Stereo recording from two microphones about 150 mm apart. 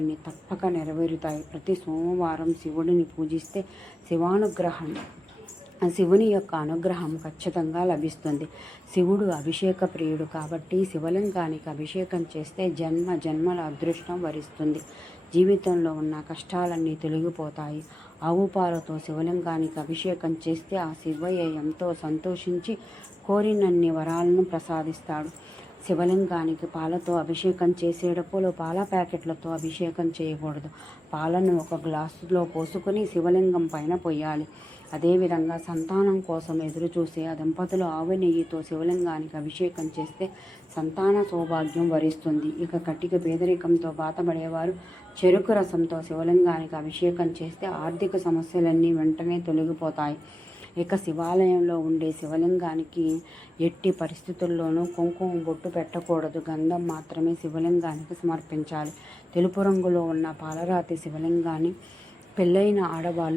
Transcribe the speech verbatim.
తప్పక నెరవేరుతాయి. ప్రతి సోమవారం శివుడిని పూజిస్తే శివానుగ్రహం శివుని యొక్క అనుగ్రహం ఖచ్చితంగా లభిస్తుంది. శివుడు అభిషేక ప్రియుడు కాబట్టి శివలింగానికి అభిషేకం చేస్తే జన్మ జన్మల అదృష్టం వరిస్తుంది. జీవితంలో ఉన్న కష్టాలన్నీ తొలగిపోతాయి. ఆవు పాలతో శివలింగానికి అభిషేకం చేస్తే ఆ శివయ్య ఎంతో సంతోషించి కోరినన్ని వరాలను ప్రసాదిస్తాడు. శివలింగానికి పాలతో అభిషేకం చేసేటప్పుడు పాల ప్యాకెట్లతో అభిషేకం చేయకూడదు. పాలను ఒక గ్లాసులో పోసుకొని శివలింగం పైన పోయాలి. అదేవిధంగా సంతానం కోసం ఎదురు చూసే ఆ దంపతులు ఆవు నెయ్యితో శివలింగానికి అభిషేకం చేస్తే సంతాన సౌభాగ్యం వరిస్తుంది. ఇక కటిక పేదరికంతో బాధపడేవారు చెరుకు రసంతో శివలింగానికి అభిషేకం చేస్తే ఆర్థిక సమస్యలన్నీ వెంటనే తొలగిపోతాయి. ఇక శివాలయంలో ఉండే శివలింగానికి ఎట్టి పరిస్థితుల్లోనూ కుంకుమ బొట్టు పెట్టకూడదు. గంధం మాత్రమే శివలింగానికి సమర్పించాలి. తెలుపు రంగులో ఉన్న పాలరాతి శివలింగాన్ని పెళ్ళైన ఆడవాళ్ళు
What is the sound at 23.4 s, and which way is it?
A woman's voice, 10° left (ahead or behind).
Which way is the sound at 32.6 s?
5° left (ahead or behind).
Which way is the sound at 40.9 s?
5° left (ahead or behind).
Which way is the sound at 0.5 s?
5° left (ahead or behind).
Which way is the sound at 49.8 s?
5° left (ahead or behind).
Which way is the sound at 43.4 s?
10° left (ahead or behind).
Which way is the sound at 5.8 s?
5° left (ahead or behind).